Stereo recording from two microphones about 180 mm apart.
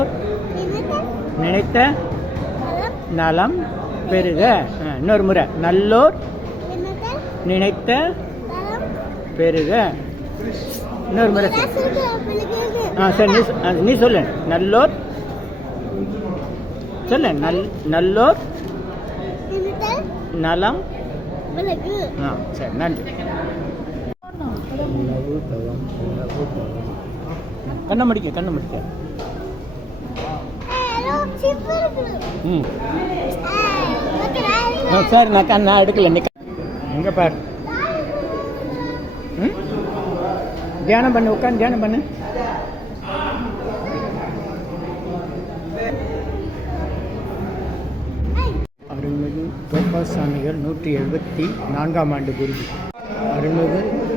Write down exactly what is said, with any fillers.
நினைத்த நலம் பெருக. இன்னொரு முறை. நல்லோர் நினைத்த பெருக. இன்னொரு முறை. ஆ சரி, நீ நீ சொல்லு. நல்லோர் சொல்லு. நல் நல்லோர் நலம். ஆ சரி, நன்றி. கண்ணை முடிக்க கண்ணை முடிக்க. ம் சரி, நான் கண்ணை எடுக்கல. நிக்க எங்கே பாரு. ம் தியானம் பண்ணு. உட்காந்து தியானம் பண்ணு. அருள்மிகு தோப்பா சாமிகள் நூற்றி எழுபத்தி நான்காம் ஆண்டு குருதி. அருள்மிகு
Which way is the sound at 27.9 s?
20° right (ahead or behind).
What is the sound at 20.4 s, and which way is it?
Speech, 10° left (ahead or behind).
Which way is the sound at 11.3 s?
20° left (ahead or behind).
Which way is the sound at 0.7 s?
15° left (ahead or behind).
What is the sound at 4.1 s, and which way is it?
A child's voice, 10° left (ahead or behind).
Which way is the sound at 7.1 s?
10° left (ahead or behind).